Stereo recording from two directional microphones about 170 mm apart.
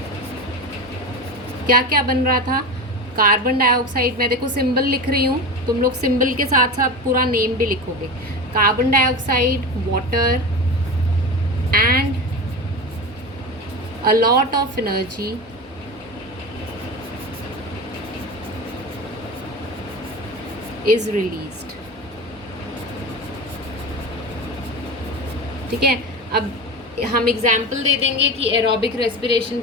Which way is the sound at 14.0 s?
65° right (ahead or behind).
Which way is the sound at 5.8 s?
55° right (ahead or behind).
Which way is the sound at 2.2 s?
60° right (ahead or behind).